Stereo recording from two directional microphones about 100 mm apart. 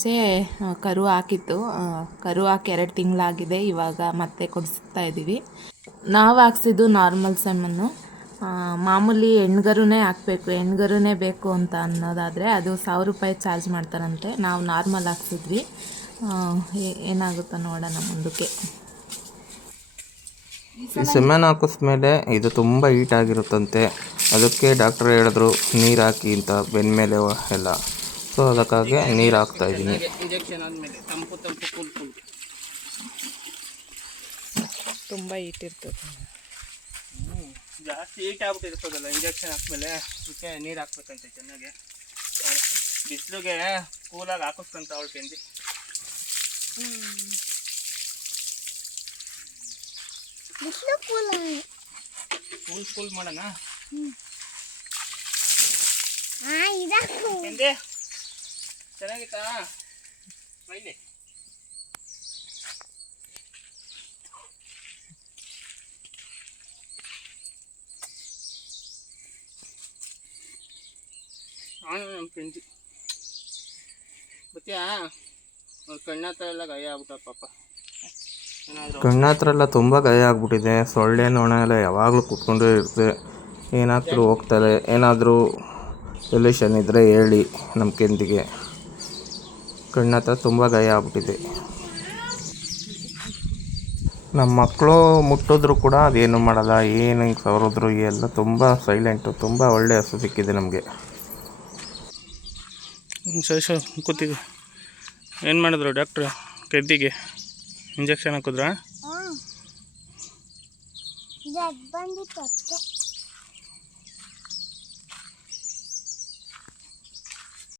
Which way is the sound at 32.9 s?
55° right (ahead or behind).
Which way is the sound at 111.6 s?
10° left (ahead or behind).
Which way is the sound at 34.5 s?
70° right (ahead or behind).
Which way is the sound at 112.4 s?
35° left (ahead or behind).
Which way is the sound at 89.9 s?
30° left (ahead or behind).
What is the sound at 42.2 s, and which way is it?
Slosh, 10° left (ahead or behind).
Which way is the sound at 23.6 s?
30° left (ahead or behind).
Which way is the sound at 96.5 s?
25° left (ahead or behind).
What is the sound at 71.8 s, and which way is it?
Speech, 10° left (ahead or behind).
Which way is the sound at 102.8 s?
10° right (ahead or behind).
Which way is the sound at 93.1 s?
15° left (ahead or behind).